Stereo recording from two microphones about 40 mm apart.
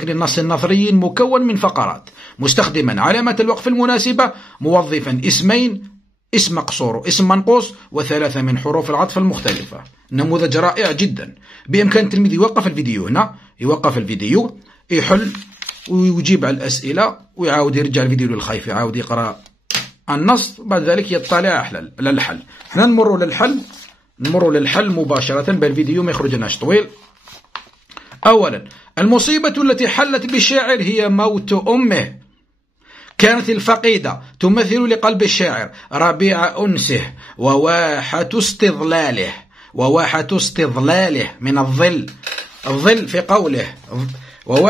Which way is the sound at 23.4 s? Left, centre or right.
Left.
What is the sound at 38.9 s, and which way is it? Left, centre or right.
Speech, centre.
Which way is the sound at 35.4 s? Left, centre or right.
Left.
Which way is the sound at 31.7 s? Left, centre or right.
Left.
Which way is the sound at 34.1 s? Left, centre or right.
Centre.